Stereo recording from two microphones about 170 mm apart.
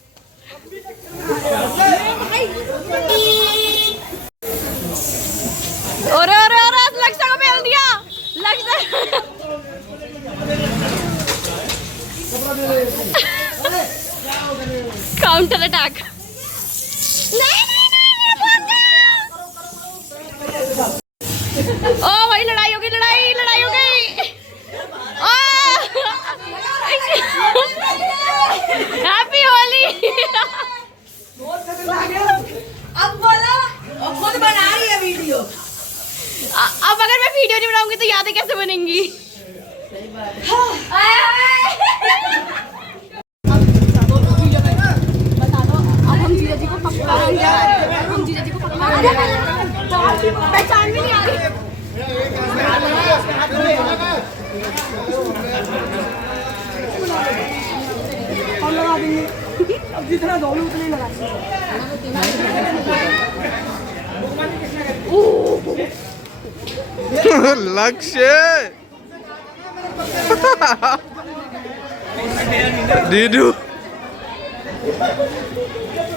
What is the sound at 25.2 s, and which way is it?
Music, centre (ahead or behind).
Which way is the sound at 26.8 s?
5° right (ahead or behind).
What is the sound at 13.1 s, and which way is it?
Snake, 5° right (ahead or behind).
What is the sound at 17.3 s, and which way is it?
Music, 30° left (ahead or behind).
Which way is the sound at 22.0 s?
5° right (ahead or behind).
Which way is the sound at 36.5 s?
5° left (ahead or behind).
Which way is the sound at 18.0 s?
5° left (ahead or behind).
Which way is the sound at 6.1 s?
15° right (ahead or behind).